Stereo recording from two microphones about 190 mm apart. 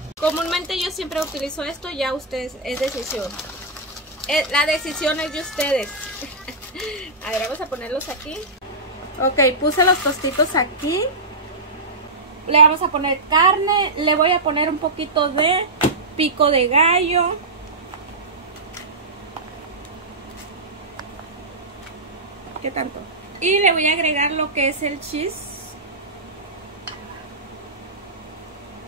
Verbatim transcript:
Comúnmente yo siempre utilizo esto, ya ustedes, es decisión. La decisión es de ustedes. A ver, vamos a ponerlos aquí. Ok, puse los tostitos aquí. Le vamos a poner carne. Le voy a poner un poquito de pico de gallo. ¿Qué tanto? Y le voy a agregar lo que es el cheese.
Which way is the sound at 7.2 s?
5° left (ahead or behind).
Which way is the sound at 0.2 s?
5° left (ahead or behind).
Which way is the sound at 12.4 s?
30° right (ahead or behind).